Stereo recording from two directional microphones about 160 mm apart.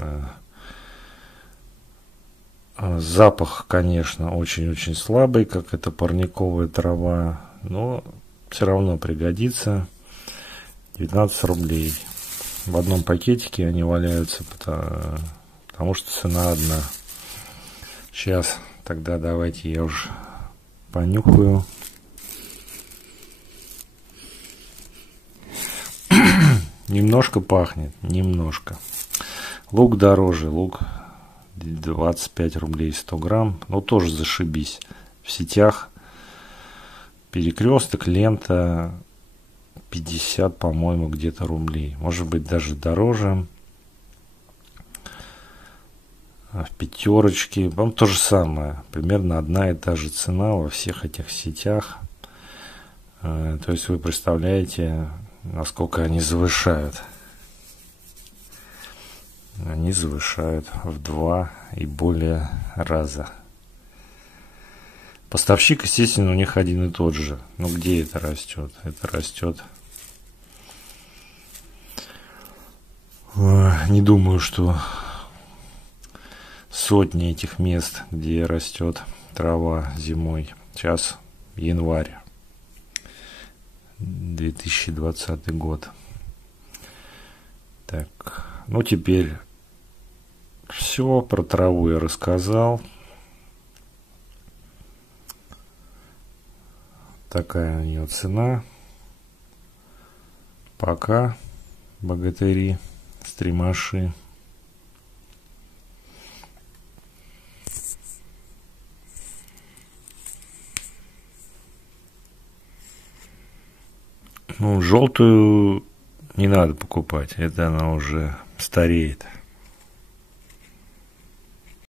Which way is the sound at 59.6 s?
10° left (ahead or behind).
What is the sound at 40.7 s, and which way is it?
Speech, 5° left (ahead or behind).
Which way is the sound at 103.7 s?
Centre (ahead or behind).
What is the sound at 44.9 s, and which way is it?
Computer keyboard, 10° left (ahead or behind).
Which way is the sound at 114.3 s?
Centre (ahead or behind).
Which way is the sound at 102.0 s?
20° left (ahead or behind).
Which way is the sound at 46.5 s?
5° left (ahead or behind).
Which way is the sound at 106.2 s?
10° left (ahead or behind).